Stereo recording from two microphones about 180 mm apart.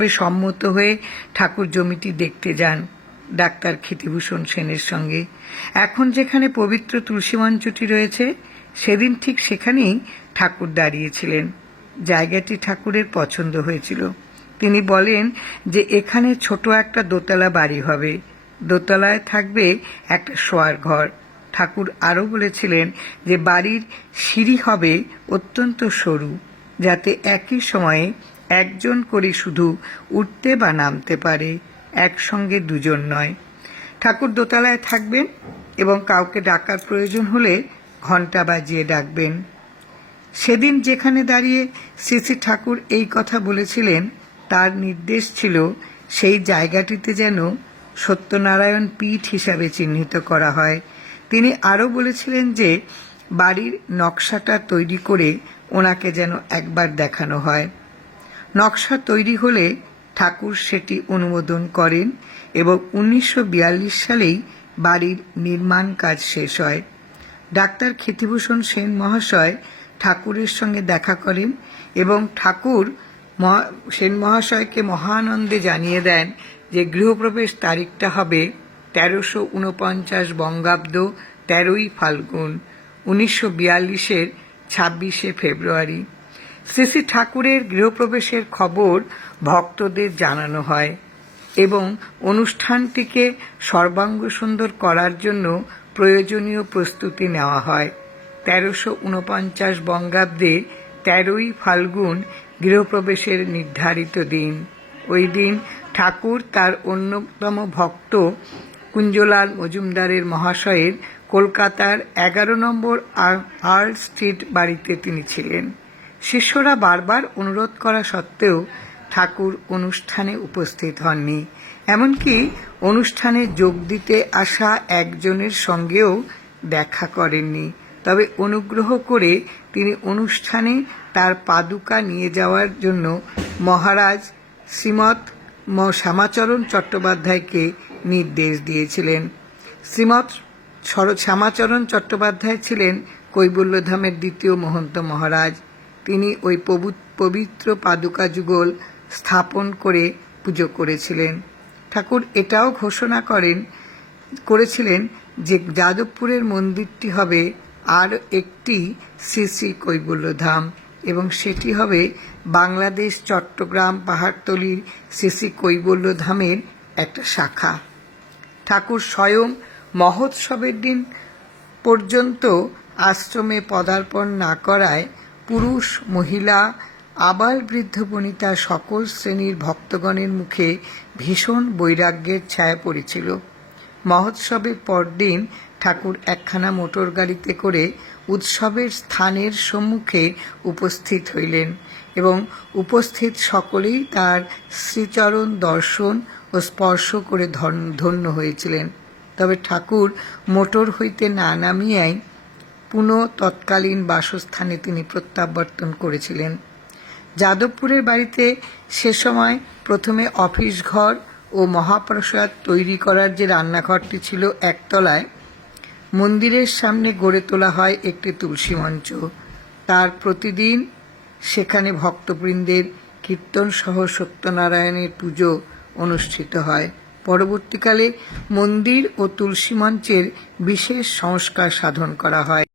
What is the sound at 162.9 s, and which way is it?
Speech, 15° left (ahead or behind).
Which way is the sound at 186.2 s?
20° left (ahead or behind).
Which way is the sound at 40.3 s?
15° left (ahead or behind).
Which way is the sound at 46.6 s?
15° left (ahead or behind).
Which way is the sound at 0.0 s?
10° left (ahead or behind).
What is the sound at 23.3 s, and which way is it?
Speech, 10° left (ahead or behind).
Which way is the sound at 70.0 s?
20° left (ahead or behind).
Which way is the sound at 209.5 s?
20° left (ahead or behind).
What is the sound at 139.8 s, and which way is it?
Speech, 10° left (ahead or behind).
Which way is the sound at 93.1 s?
10° left (ahead or behind).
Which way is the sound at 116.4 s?
10° left (ahead or behind).